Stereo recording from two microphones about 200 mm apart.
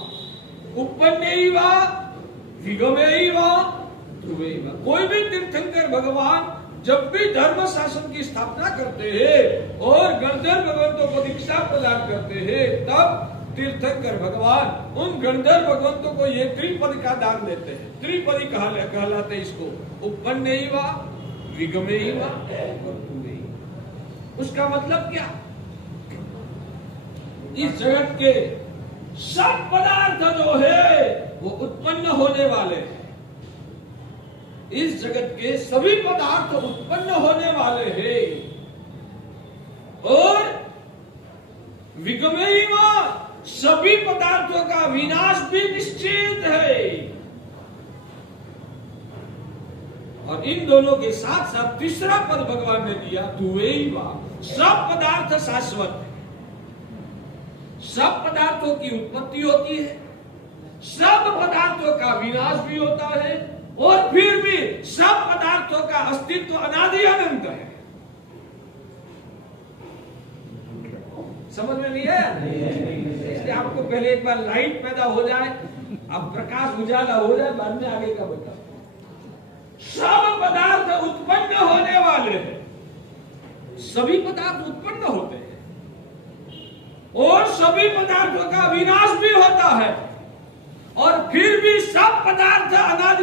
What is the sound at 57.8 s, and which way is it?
A man's voice, 55° left (ahead or behind).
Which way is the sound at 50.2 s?
55° left (ahead or behind).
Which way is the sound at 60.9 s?
50° left (ahead or behind).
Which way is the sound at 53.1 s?
55° left (ahead or behind).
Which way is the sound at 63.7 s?
55° left (ahead or behind).